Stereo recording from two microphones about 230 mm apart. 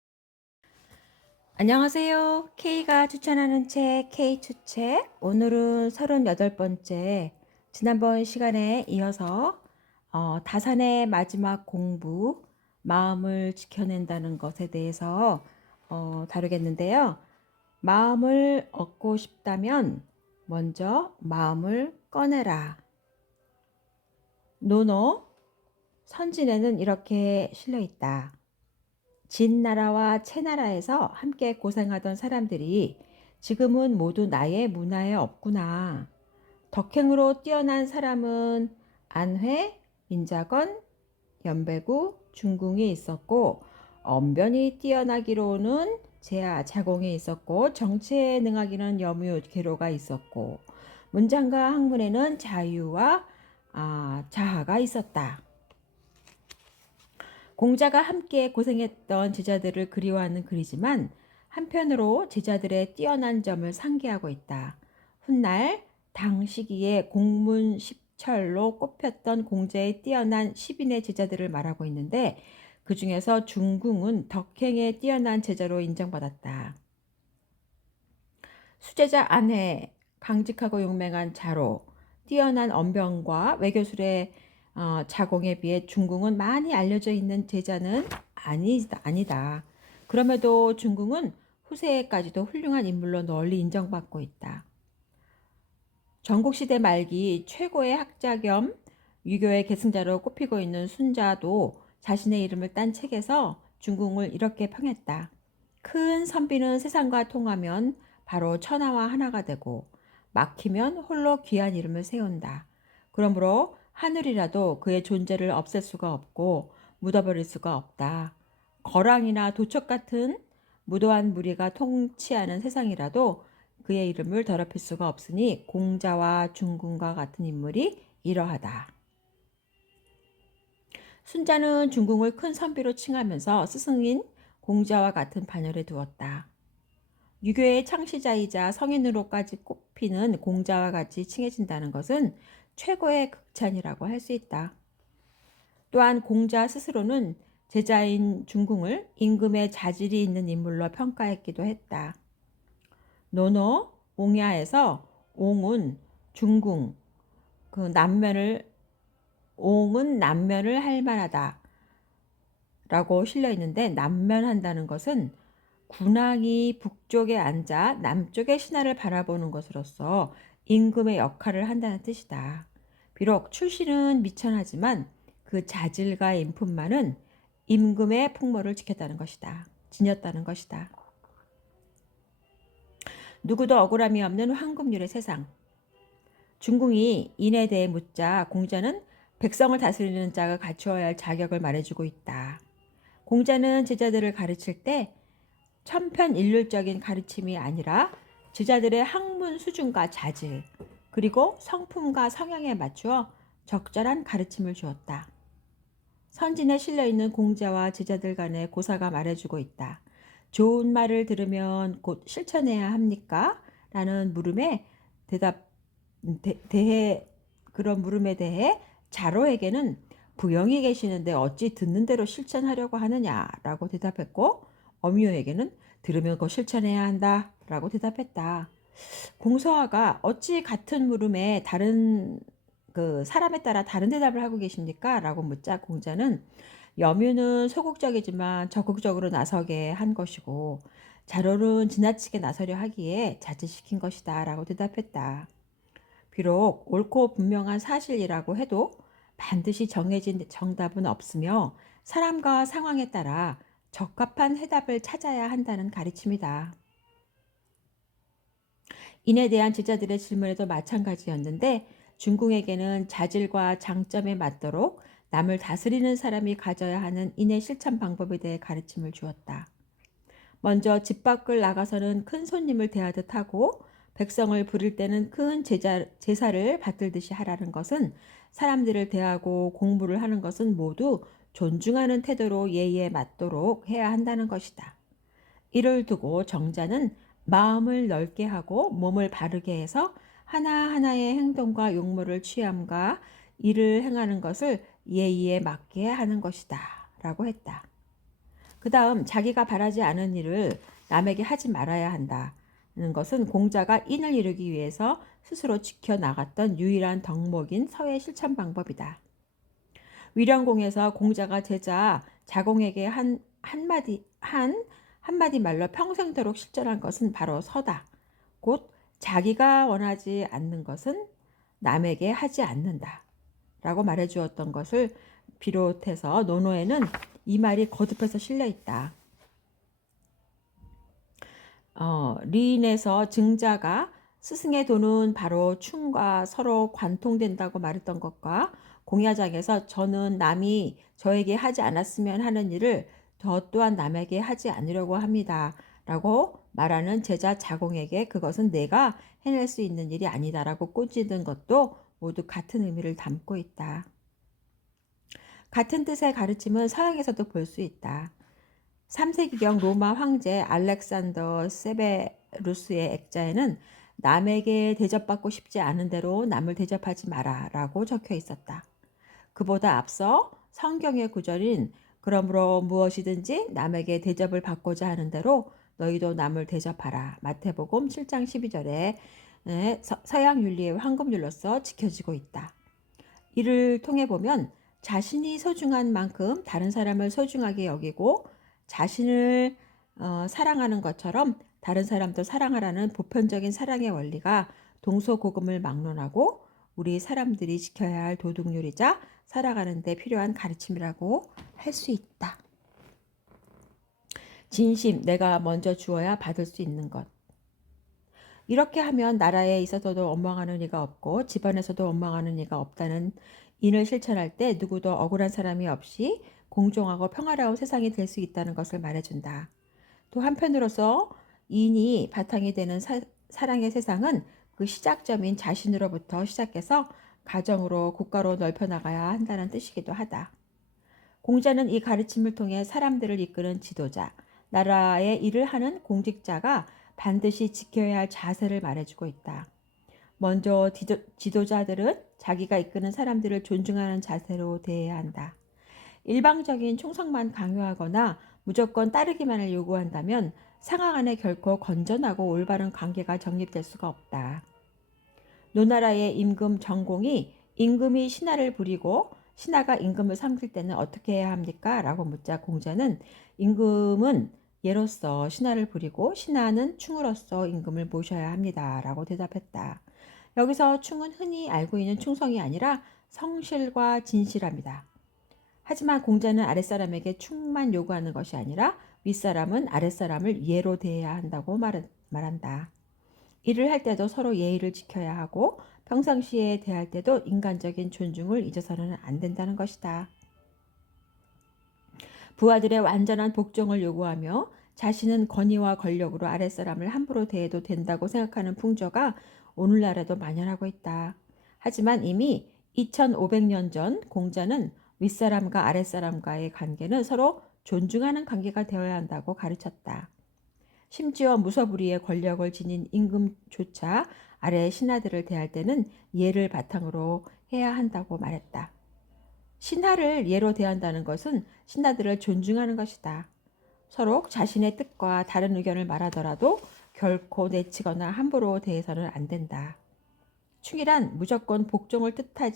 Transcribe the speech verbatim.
안녕하세요. K가 추천하는 책 K추책. 오늘은 서른여덟 번째, 지난번 시간에 이어서 어, 다산의 마지막 공부, 마음을 지켜낸다는 것에 대해서 어, 다루겠는데요. 마음을 얻고 싶다면 먼저 마음을 꺼내라. 노노 선진에는 이렇게 실려 있다. 진나라와 채나라에서 함께 고생하던 사람들이 지금은 모두 나의 문화에 없구나. 덕행으로 뛰어난 사람은 안회, 민자건, 연배구, 중궁이 있었고, 언변이 뛰어나기로는 제야, 자공이 있었고, 정치에 능하기는 여무, 계로가 있었고, 문장과 학문에는 자유와 아, 자하가 있었다. 공자가 함께 고생했던 제자들을 그리워하는 글이지만 한편으로 제자들의 뛰어난 점을 상기하고 있다. 훗날 당 시기에 공문십철로 꼽혔던 공자의 뛰어난 십인의 제자들을 말하고 있는데 그 중에서 중궁은 덕행에 뛰어난 제자로 인정받았다. 수제자 안회, 강직하고 용맹한 자로, 뛰어난 언변과 외교술의 어, 자공에 비해 중궁은 많이 알려져 있는 제자는 아니다, 아니다. 그럼에도 중궁은 후세에까지도 훌륭한 인물로 널리 인정받고 있다. 전국시대 말기 최고의 학자 겸 유교의 계승자로 꼽히고 있는 순자도 자신의 이름을 딴 책에서 중궁을 이렇게 평했다. 큰 선비는 세상과 통하면 바로 천하와 하나가 되고 막히면 홀로 귀한 이름을 세운다. 그러므로 하늘이라도 그의 존재를 없앨 수가 없고 묻어버릴 수가 없다. 거랑이나 도척 같은 무도한 무리가 통치하는 세상이라도 그의 이름을 더럽힐 수가 없으니 공자와 중궁과 같은 인물이 이러하다. 순자는 중궁을 큰 선비로 칭하면서 스승인 공자와 같은 반열에 두었다. 유교의 창시자이자 성인으로까지 꼽히는 공자와 같이 칭해진다는 것은 최고의 극찬이라고 할 수 있다. 또한 공자 스스로는 제자인 중궁을 임금의 자질이 있는 인물로 평가했기도 했다. 노노 옹야에서 옹은 중궁, 그 남면을 옹은 남면을 할 만하다 라고 실려 있는데 남면한다는 것은 군왕이 북쪽에 앉아 남쪽의 신하를 바라보는 것으로서 임금의 역할을 한다는 뜻이다. 비록 출신은 미천하지만 그 자질과 인품만은 임금의 풍모를 지켰다는 것이다. 지녔다는 것이다. 누구도 억울함이 없는 황금률의 세상. 중궁이 인에 대해 묻자 공자는 백성을 다스리는 자가 갖추어야 할 자격을 말해주고 있다. 공자는 제자들을 가르칠 때 천편일률적인 가르침이 아니라 제자들의 학문 수준과 자질, 그리고 성품과 성향에 맞추어 적절한 가르침을 주었다. 선진에 실려있는 공자와 제자들 간의 고사가 말해주고 있다. 좋은 말을 들으면 곧 실천해야 합니까? 라는 물음에 대답, 대, 대해, 그런 물음에 대해 자로에게는 부영이 계시는데 어찌 듣는 대로 실천하려고 하느냐라고 대답했고 어미요에게는 들으면 곧 실천해야 한다 라고 대답했다. 공서화가 어찌 같은 물음에 다른 그 사람에 따라 다른 대답을 하고 계십니까? 라고 묻자 공자는 여묘는 소극적이지만 적극적으로 나서게 한 것이고 자로는 지나치게 나서려 하기에 자제시킨 것이다 라고 대답했다. 비록 옳고 분명한 사실이라고 해도 반드시 정해진 정답은 없으며 사람과 상황에 따라 적합한 해답을 찾아야 한다는 가르침이다. 인에 대한 제자들의 질문에도 마찬가지였는데 중궁에게는 자질과 장점에 맞도록 남을 다스리는 사람이 가져야 하는 인의 실천 방법에 대해 가르침을 주었다. 먼저 집 밖을 나가서는 큰 손님을 대하듯 하고 백성을 부릴 때는 큰 제자, 제사를 받들듯이 하라는 것은 사람들을 대하고 공부를 하는 것은 모두 존중하는 태도로 예의에 맞도록 해야 한다는 것이다. 이를 두고 정자는 마음을 넓게 하고 몸을 바르게 해서 하나하나의 행동과 용모를 취함과 이를 행하는 것을 예의에 맞게 하는 것이다 라고 했다. 그 다음 자기가 바라지 않은 일을 남에게 하지 말아야 한다는 것은 공자가 인을 이루기 위해서 스스로 지켜나갔던 유일한 덕목인 서의 실천 방법이다. 위령공에서 공자가 제자 자공에게 한 한마디 한 한마디 말로 평생도록 실천한 것은 바로 서다. 곧 자기가 원하지 않는 것은 남에게 하지 않는다 라고 말해주었던 것을 비롯해서 논어에는 이 말이 거듭해서 실려있다. 어, 리인에서 증자가 스승의 도는 바로 충과 서로 관통된다고 말했던 것과 공야장에서 저는 남이 저에게 하지 않았으면 하는 일을 저 또한 남에게 하지 않으려고 합니다 라고 말하는 제자 자공에게 그것은 내가 해낼 수 있는 일이 아니다 라고 꾸짖은 것도 모두 같은 의미를 담고 있다. 같은 뜻의 가르침은 서양에서도 볼 수 있다. 삼 세기경 로마 황제 알렉산더 세베루스의 액자에는 남에게 대접받고 싶지 않은 대로 남을 대접하지 마라 라고 적혀 있었다. 그보다 앞서 성경의 구절인 그러므로 무엇이든지 남에게 대접을 받고자 하는 대로 너희도 남을 대접하라. 마태복음 칠 장 십이 절에 서양 윤리의 황금률로서 지켜지고 있다. 이를 통해 보면 자신이 소중한 만큼 다른 사람을 소중하게 여기고 자신을 어, 사랑하는 것처럼 다른 사람도 사랑하라는 보편적인 사랑의 원리가 동서고금을 막론하고 우리 사람들이 지켜야 할 도덕률이자 살아가는 데 필요한 가르침이라고 할 수 있다. 진심, 내가 먼저 주어야 받을 수 있는 것. 이렇게 하면 나라에 있어서도 원망하는 이가 없고 집안에서도 원망하는 이가 없다는 인을 실천할 때 누구도 억울한 사람이 없이 공정하고 평화로운 세상이 될 수 있다는 것을 말해준다. 또 한편으로서 인이 바탕이 되는 사, 사랑의 세상은 그 시작점인 자신으로부터 시작해서 가정으로 국가로 넓혀나가야 한다는 뜻이기도 하다. 공자는 이 가르침을 통해 사람들을 이끄는 지도자, 나라의 일을 하는 공직자가 반드시 지켜야 할 자세를 말해주고 있다. 먼저 지도, 지도자들은 자기가 이끄는 사람들을 존중하는 자세로 대해야 한다. 일방적인 충성만 강요하거나 무조건 따르기만을 요구한다면 상하 간에 결코 건전하고 올바른 관계가 정립될 수가 없다. 노나라의 임금 정공이 임금이 신하를 부리고 신하가 임금을 섬길 때는 어떻게 해야 합니까? 라고 묻자 공자는 임금은 예로서 신하를 부리고 신하는 충으로서 임금을 모셔야 합니다. 라고 대답했다. 여기서 충은 흔히 알고 있는 충성이 아니라 성실과 진실합니다. 하지만 공자는 아랫사람에게 충만 요구하는 것이 아니라 윗사람은 아랫사람을 예로 대해야 한다고 말, 말한다. 일을 할 때도 서로 예의를 지켜야 하고 평상시에 대할 때도 인간적인 존중을 잊어서는 안 된다는 것이다. 부하들의 완전한 복종을 요구하며 자신은 권위와 권력으로 아랫사람을 함부로 대해도 된다고 생각하는 풍조가 오늘날에도 만연하고 있다. 하지만 이미 이천오백 년 전 공자는 윗사람과 아랫사람과의 관계는 서로 존중하는 관계가 되어야 한다고 가르쳤다. 심지어 무소불위의 권력을 지닌 임금조차 아래 신하들을 대할 때는 예를 바탕으로 해야 한다고 말했다. 신하를 예로 대한다는 것은 신하들을 존중하는 것이다. 서로 자신의 뜻과 다른 의견을 말하더라도 결코 내치거나 함부로 대해서는 안 된다. 충이란 무조건 복종을 뜻하지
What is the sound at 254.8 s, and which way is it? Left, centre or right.
Speech, left.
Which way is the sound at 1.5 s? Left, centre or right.
Left.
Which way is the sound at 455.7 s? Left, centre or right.
Left.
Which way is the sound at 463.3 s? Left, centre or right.
Left.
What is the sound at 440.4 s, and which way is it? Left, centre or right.
Speech, left.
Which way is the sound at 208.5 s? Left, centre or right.
Left.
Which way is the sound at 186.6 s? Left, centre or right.
Left.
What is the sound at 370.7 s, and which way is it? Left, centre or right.
A woman's voice, left.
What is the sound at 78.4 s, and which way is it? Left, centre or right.
Speech, left.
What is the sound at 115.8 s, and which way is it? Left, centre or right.
Speech, left.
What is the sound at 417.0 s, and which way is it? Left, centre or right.
Speech, left.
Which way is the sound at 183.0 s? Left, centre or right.
Left.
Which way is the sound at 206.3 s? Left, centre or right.
Left.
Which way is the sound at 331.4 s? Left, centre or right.
Left.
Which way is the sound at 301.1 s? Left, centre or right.
Left.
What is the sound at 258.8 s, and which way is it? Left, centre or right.
Speech, left.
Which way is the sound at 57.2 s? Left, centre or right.
Left.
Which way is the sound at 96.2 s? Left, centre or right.
Left.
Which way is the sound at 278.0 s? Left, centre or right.
Left.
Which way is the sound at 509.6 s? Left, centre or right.
Left.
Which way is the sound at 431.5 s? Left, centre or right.
Left.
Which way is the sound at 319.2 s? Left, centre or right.
Left.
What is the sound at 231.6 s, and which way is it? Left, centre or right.
A woman's voice, left.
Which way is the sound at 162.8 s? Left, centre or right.
Left.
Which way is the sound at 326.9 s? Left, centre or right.
Centre.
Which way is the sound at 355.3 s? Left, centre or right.
Left.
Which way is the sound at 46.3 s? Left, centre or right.
Left.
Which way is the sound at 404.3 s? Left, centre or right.
Left.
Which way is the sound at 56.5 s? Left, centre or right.
Centre.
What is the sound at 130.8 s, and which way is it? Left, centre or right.
Speech, left.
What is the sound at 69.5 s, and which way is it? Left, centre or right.
Speech, left.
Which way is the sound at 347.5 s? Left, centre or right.
Left.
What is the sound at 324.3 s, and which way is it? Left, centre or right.
Speech, left.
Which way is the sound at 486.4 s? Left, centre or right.
Left.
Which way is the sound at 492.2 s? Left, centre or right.
Left.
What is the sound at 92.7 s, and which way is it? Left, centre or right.
Speech, left.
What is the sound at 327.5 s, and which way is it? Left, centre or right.
Speech, left.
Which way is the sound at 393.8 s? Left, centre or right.
Left.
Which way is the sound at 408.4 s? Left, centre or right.
Left.